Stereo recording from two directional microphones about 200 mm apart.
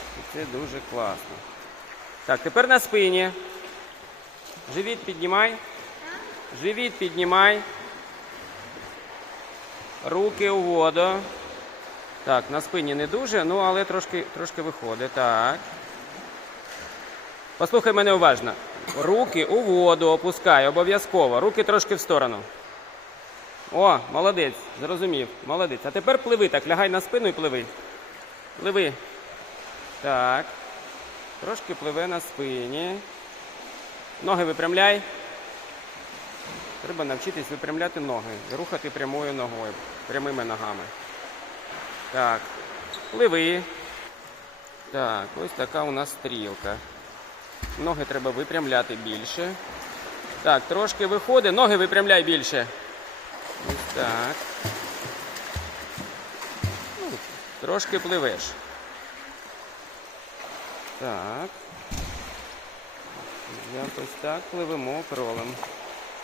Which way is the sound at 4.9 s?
10° left (ahead or behind).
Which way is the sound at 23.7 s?
10° left (ahead or behind).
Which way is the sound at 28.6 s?
5° left (ahead or behind).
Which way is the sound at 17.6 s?
5° left (ahead or behind).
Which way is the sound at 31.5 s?
10° left (ahead or behind).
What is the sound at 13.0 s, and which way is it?
Speech, 5° left (ahead or behind).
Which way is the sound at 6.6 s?
Centre (ahead or behind).